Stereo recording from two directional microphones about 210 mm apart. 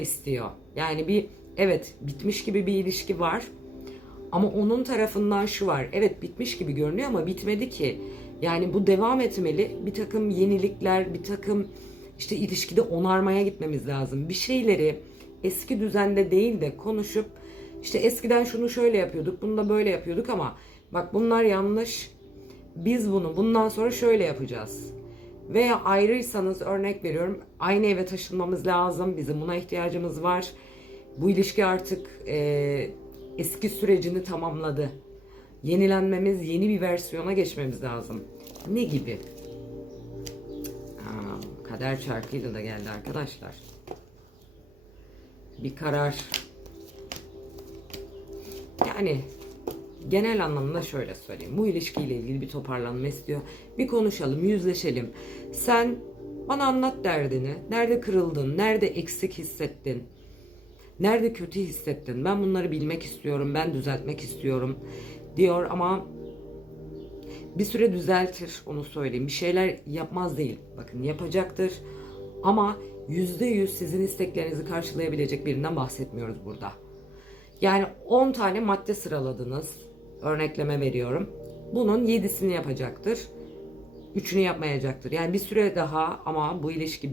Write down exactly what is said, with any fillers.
istiyor. Yani bir evet bitmiş gibi bir ilişki var. Ama onun tarafından şu var. Evet bitmiş gibi görünüyor ama bitmedi ki. Yani bu devam etmeli. Bir takım yenilikler, bir takım işte ilişkide onarmaya gitmemiz lazım. Bir şeyleri eski düzende değil de konuşup işte eskiden şunu şöyle yapıyorduk, bunu da böyle yapıyorduk ama bak bunlar yanlış. Biz bunu bundan sonra şöyle yapacağız. Veya ayrıysanız örnek veriyorum aynı eve taşınmamız lazım. Bizim buna ihtiyacımız var. Bu ilişki artık e, eski sürecini tamamladı. Yenilenmemiz, yeni bir versiyona geçmemiz lazım. Ne gibi? Aa, kader çarkıyla da geldi arkadaşlar. Bir karar. Yani genel anlamda şöyle söyleyeyim. Bu ilişkiyle ilgili bir toparlanma istiyor. Bir konuşalım, yüzleşelim. Sen bana anlat derdini. Nerede kırıldın? Nerede eksik hissettin? Nerede kötü hissettin? Ben bunları bilmek istiyorum. Ben düzeltmek istiyorum diyor ama bir süre düzeltir, onu söyleyeyim. Bir şeyler yapmaz değil. Bakın yapacaktır ama yüzde yüz sizin isteklerinizi karşılayabilecek birinden bahsetmiyoruz burada. Yani on tane madde sıraladınız. Örnekleme veriyorum. Bunun yedisini yapacaktır. Üçünü yapmayacaktır. Yani bir süre daha ama bu ilişki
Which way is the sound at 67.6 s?
5° left (ahead or behind).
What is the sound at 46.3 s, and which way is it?
Music, 40° right (ahead or behind).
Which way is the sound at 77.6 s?
5° left (ahead or behind).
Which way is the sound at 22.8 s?
10° left (ahead or behind).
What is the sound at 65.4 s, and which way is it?
Speech, 5° left (ahead or behind).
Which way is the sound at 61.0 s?
5° left (ahead or behind).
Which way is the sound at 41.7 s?
5° left (ahead or behind).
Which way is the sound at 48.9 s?
5° left (ahead or behind).